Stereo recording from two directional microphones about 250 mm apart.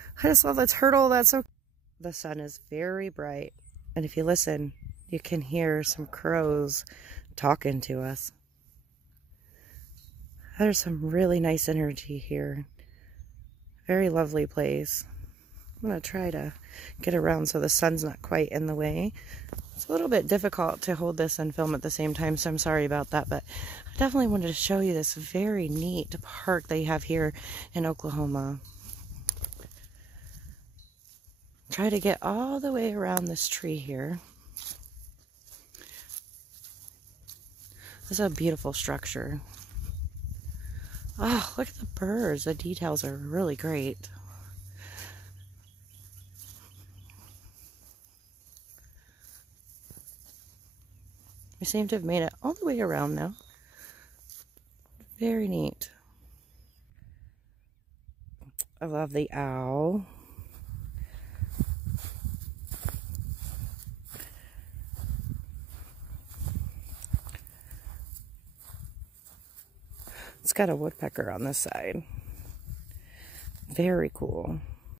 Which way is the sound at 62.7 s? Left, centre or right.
Right.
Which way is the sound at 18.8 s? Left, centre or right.
Centre.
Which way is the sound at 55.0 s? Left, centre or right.
Centre.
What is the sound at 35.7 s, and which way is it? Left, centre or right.
Dog, centre.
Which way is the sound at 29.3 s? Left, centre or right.
Right.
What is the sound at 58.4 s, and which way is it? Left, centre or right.
Speech, centre.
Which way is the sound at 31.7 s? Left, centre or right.
Centre.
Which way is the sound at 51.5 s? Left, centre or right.
Centre.